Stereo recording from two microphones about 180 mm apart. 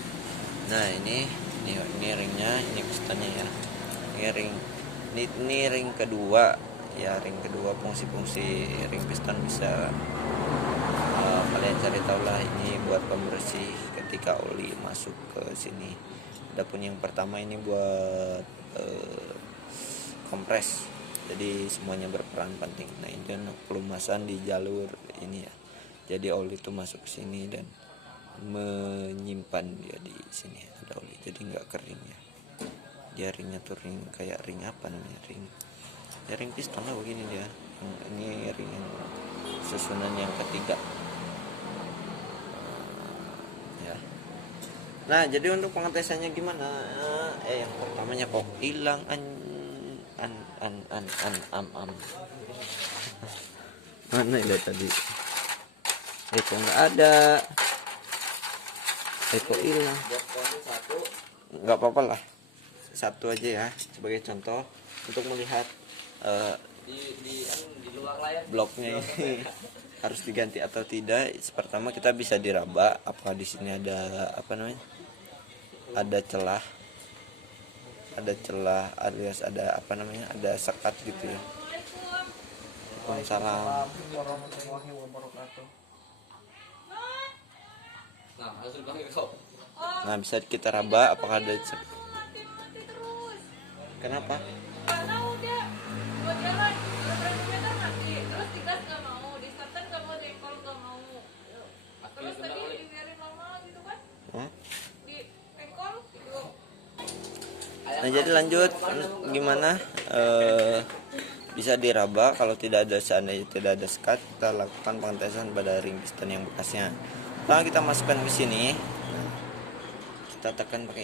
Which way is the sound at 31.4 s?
40° right (ahead or behind).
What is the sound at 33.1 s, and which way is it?
Mantra, 40° right (ahead or behind).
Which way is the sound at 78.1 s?
40° right (ahead or behind).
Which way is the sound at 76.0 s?
40° right (ahead or behind).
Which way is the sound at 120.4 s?
45° right (ahead or behind).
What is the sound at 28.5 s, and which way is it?
Mantra, 35° right (ahead or behind).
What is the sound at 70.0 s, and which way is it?
Speech, 50° right (ahead or behind).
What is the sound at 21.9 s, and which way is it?
Speech, 50° right (ahead or behind).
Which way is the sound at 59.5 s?
55° left (ahead or behind).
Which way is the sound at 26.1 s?
45° right (ahead or behind).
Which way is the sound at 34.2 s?
45° right (ahead or behind).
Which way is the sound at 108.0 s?
45° right (ahead or behind).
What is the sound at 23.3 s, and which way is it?
Mantra, 40° right (ahead or behind).